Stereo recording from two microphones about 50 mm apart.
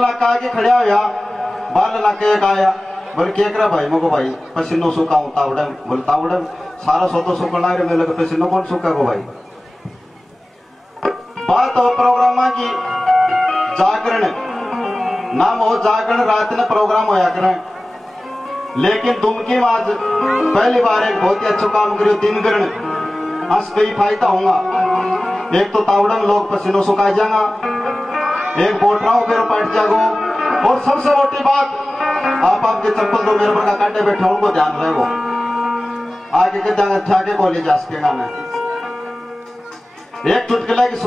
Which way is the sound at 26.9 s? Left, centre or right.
Centre.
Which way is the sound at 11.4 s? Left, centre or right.
Centre.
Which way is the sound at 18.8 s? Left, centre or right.
Centre.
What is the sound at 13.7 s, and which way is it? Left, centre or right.
Music, centre.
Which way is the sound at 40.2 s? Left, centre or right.
Centre.